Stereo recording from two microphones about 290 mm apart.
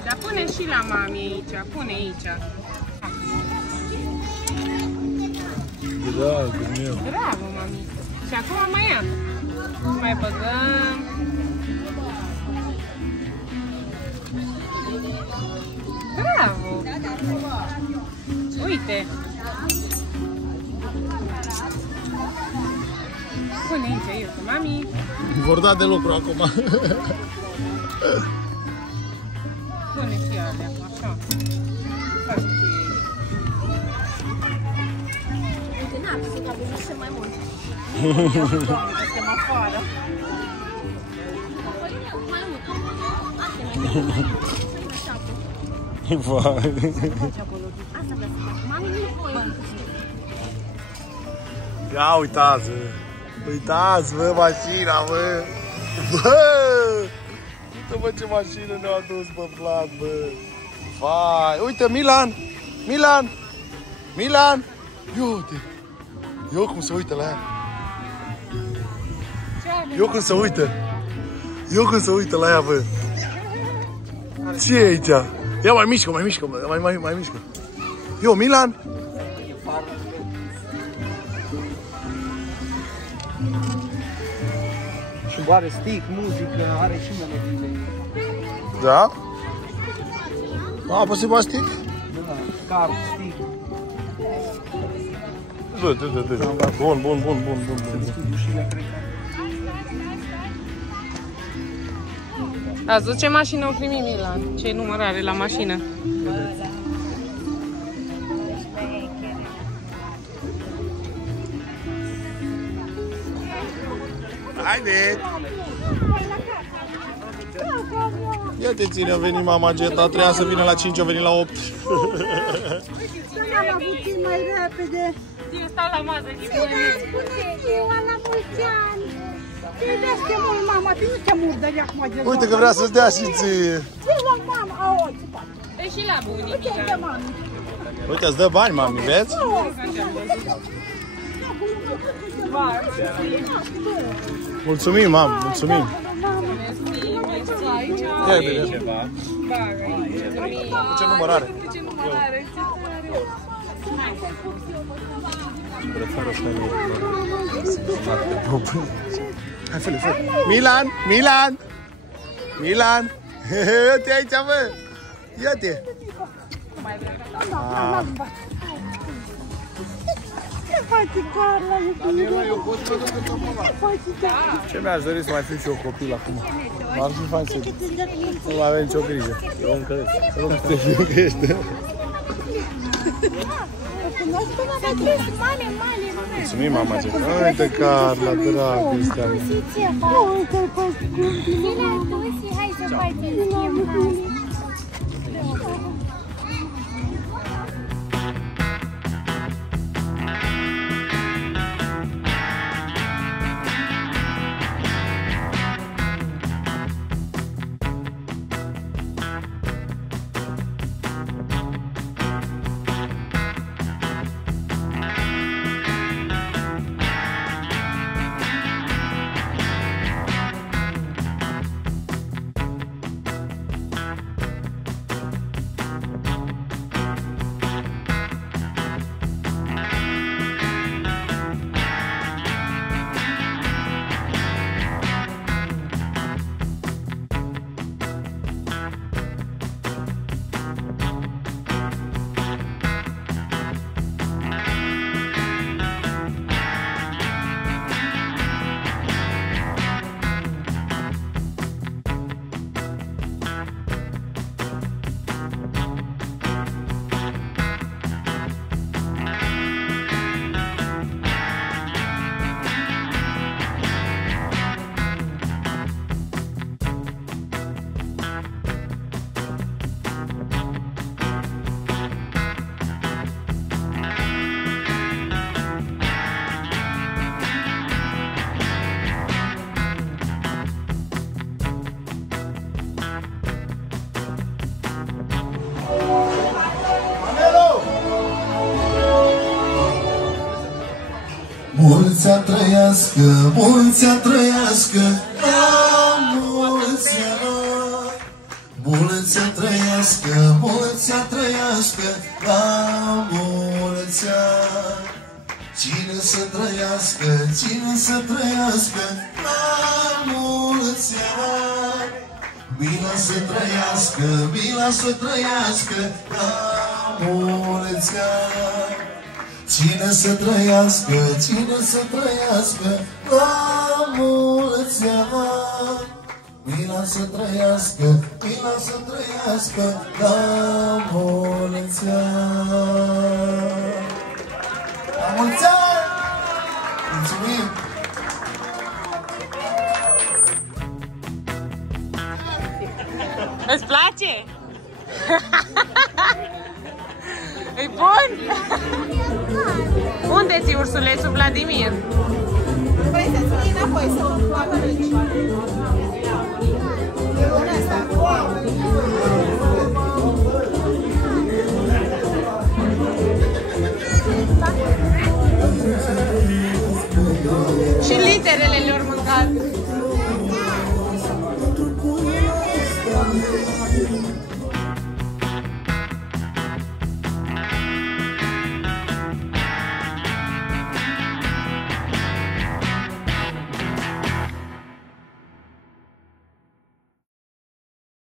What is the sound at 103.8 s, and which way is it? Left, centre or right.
A woman's voice, centre.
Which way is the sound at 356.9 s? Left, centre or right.
Centre.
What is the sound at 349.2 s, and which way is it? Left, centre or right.
A child's voice, centre.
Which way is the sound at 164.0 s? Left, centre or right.
Right.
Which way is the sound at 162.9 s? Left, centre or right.
Centre.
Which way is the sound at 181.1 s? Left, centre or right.
Right.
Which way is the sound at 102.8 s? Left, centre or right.
Centre.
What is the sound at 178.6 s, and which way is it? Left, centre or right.
Speech, centre.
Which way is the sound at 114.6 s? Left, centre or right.
Centre.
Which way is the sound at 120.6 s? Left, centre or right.
Centre.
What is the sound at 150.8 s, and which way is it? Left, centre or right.
Speech, right.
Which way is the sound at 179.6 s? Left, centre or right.
Left.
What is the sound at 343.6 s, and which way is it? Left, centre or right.
A woman's voice, centre.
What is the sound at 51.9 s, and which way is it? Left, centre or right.
Speech, centre.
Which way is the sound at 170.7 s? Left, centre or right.
Right.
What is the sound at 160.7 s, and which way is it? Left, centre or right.
Speech, right.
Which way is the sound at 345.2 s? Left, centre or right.
Centre.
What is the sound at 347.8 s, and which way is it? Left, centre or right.
Speech, centre.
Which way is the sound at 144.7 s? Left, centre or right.
Centre.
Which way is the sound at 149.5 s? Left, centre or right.
Right.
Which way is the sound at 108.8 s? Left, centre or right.
Right.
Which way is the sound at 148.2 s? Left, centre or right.
Right.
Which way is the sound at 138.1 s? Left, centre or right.
Centre.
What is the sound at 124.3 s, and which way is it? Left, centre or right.
Speech, right.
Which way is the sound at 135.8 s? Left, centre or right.
Right.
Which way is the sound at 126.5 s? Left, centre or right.
Right.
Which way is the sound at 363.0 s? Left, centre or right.
Centre.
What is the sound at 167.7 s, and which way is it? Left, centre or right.
Speech, centre.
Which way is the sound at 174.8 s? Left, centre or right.
Centre.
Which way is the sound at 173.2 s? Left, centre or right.
Left.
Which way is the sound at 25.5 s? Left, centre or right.
Centre.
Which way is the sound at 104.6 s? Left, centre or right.
Centre.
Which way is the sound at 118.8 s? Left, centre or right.
Centre.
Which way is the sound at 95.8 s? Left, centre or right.
Centre.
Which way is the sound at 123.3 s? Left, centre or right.
Right.